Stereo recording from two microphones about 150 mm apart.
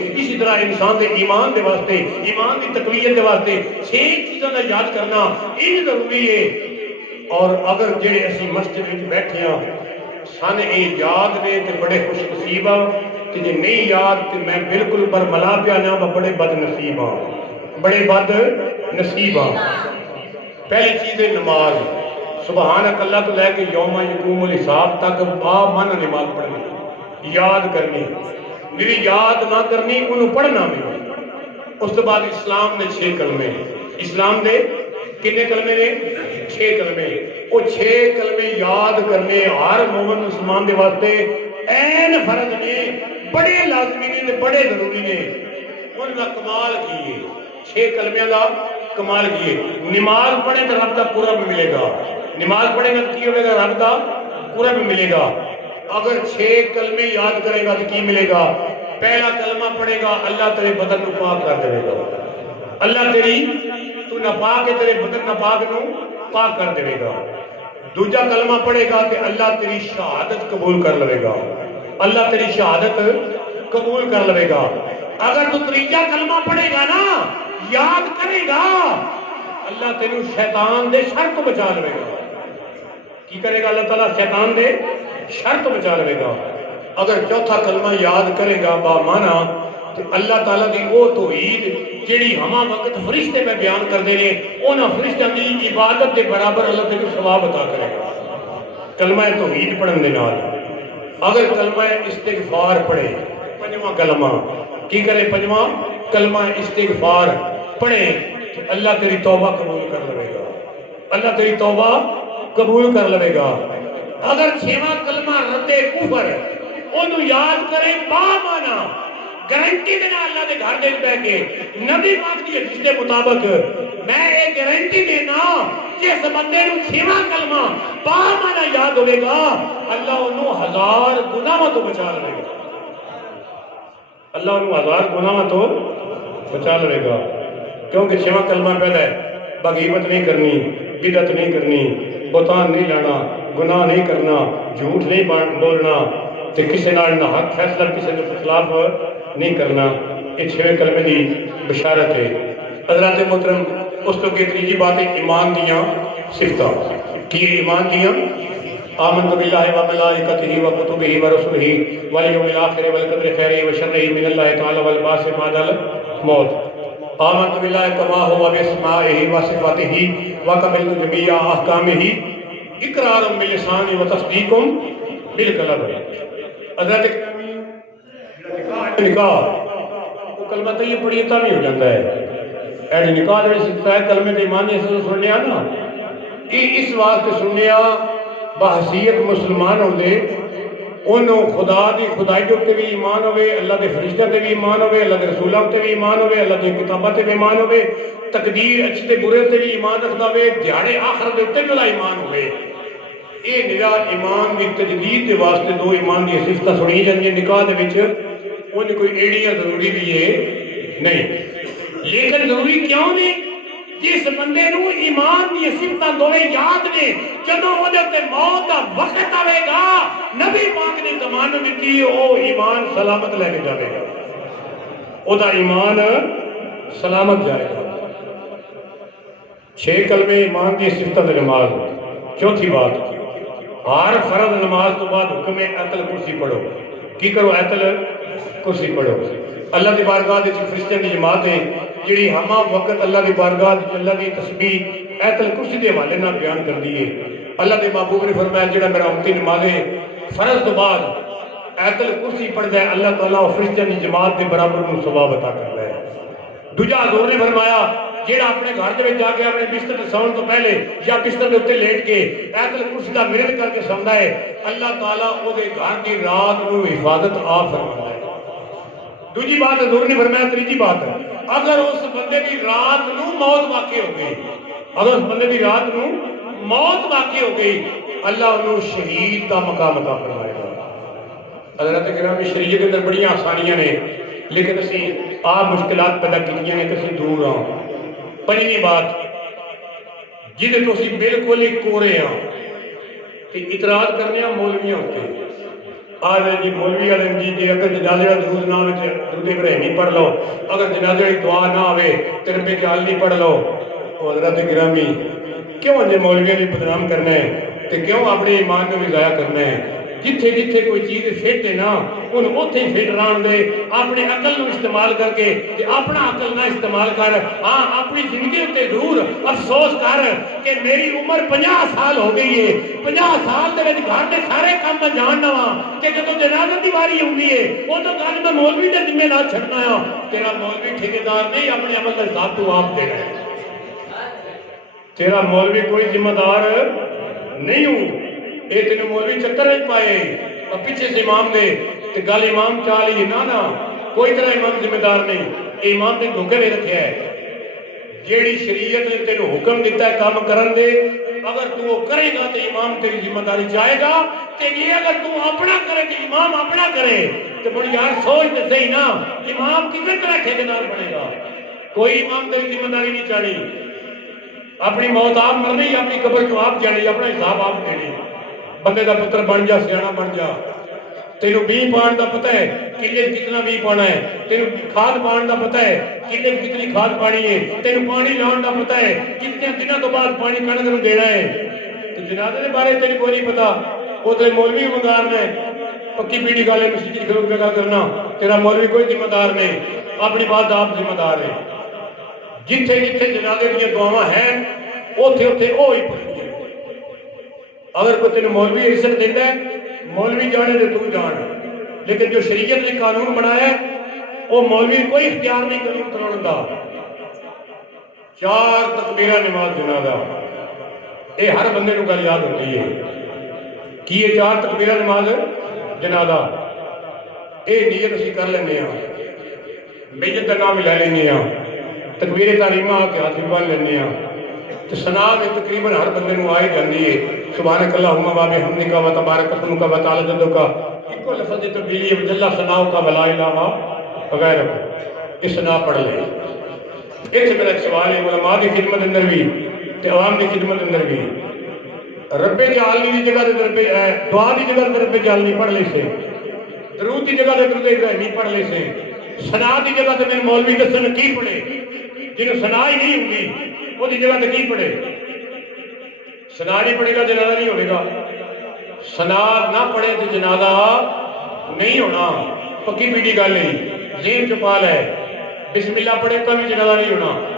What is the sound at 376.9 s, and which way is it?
A man's voice, 35° left (ahead or behind).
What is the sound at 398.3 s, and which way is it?
A man's voice, 35° left (ahead or behind).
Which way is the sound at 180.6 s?
35° left (ahead or behind).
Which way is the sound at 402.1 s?
35° left (ahead or behind).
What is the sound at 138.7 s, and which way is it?
A man's voice, 35° left (ahead or behind).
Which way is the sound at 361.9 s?
35° left (ahead or behind).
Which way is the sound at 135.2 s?
35° left (ahead or behind).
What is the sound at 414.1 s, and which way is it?
A man's voice, 35° left (ahead or behind).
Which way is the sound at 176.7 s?
35° left (ahead or behind).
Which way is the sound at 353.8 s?
35° left (ahead or behind).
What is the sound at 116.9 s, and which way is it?
A man's voice, 35° left (ahead or behind).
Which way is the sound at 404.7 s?
35° left (ahead or behind).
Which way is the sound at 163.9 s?
35° left (ahead or behind).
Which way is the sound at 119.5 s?
35° left (ahead or behind).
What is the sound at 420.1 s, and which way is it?
A man's voice, 35° left (ahead or behind).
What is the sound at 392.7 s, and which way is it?
A man's voice, 35° left (ahead or behind).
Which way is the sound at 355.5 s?
35° left (ahead or behind).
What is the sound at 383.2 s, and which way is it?
A man's voice, 35° left (ahead or behind).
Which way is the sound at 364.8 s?
35° left (ahead or behind).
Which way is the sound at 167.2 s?
35° left (ahead or behind).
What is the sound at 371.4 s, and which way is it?
A man's voice, 35° left (ahead or behind).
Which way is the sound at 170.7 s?
35° left (ahead or behind).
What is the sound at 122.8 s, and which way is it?
A man's voice, 35° left (ahead or behind).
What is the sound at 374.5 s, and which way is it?
A man's voice, 35° left (ahead or behind).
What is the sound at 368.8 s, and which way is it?
A man's voice, 35° left (ahead or behind).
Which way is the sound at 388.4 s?
35° left (ahead or behind).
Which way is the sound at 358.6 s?
35° left (ahead or behind).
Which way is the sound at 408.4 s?
35° left (ahead or behind).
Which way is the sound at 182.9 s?
35° left (ahead or behind).